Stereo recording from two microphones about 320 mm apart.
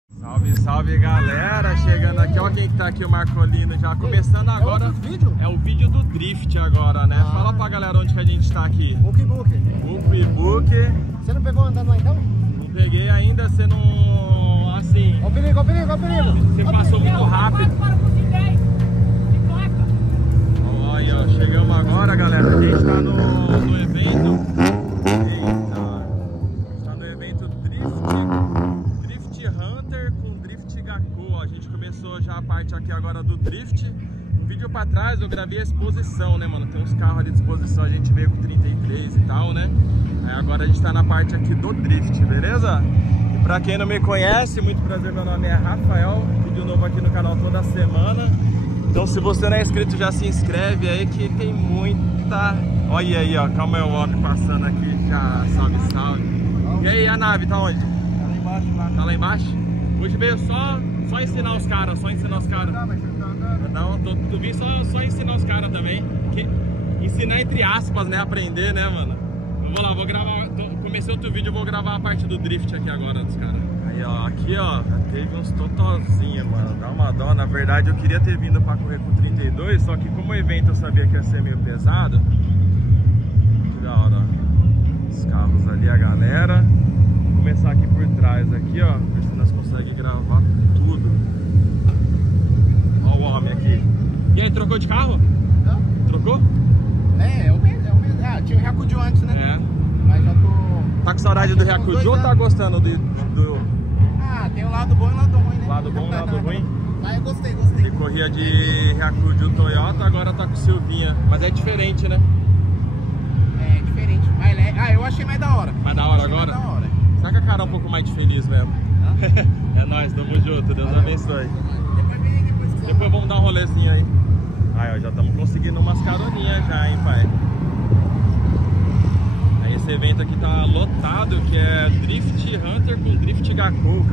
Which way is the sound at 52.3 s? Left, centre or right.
Centre.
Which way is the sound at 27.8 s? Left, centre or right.
Centre.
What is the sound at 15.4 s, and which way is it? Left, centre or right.
Speech, centre.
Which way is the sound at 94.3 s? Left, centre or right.
Centre.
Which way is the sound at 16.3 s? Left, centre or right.
Right.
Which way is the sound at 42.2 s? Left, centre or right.
Centre.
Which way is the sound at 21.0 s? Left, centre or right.
Centre.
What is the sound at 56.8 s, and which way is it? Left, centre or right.
Speech, centre.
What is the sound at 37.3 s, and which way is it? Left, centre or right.
Speech, right.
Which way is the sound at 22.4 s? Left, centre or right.
Centre.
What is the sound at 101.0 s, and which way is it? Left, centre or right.
Speech, centre.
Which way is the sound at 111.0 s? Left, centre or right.
Centre.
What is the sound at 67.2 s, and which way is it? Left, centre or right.
Speech, right.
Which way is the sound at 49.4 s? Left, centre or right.
Centre.